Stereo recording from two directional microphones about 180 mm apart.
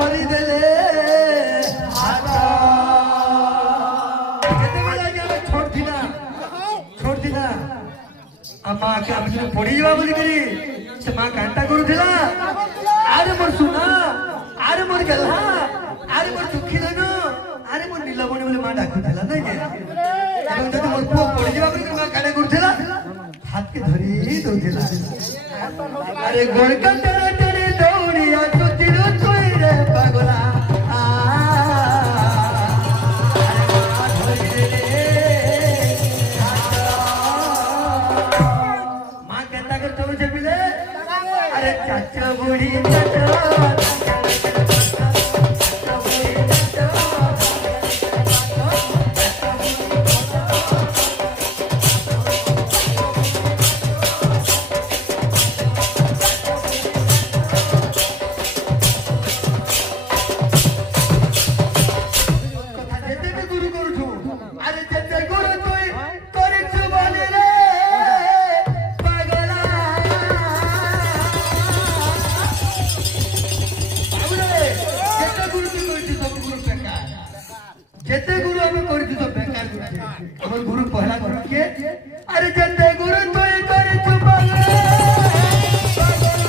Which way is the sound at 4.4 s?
15° right (ahead or behind).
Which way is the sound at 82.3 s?
20° right (ahead or behind).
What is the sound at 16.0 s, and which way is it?
Chatter, 15° right (ahead or behind).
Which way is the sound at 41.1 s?
15° right (ahead or behind).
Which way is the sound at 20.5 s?
15° right (ahead or behind).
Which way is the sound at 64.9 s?
15° right (ahead or behind).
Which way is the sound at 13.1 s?
15° right (ahead or behind).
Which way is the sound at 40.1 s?
15° right (ahead or behind).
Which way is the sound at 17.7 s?
15° right (ahead or behind).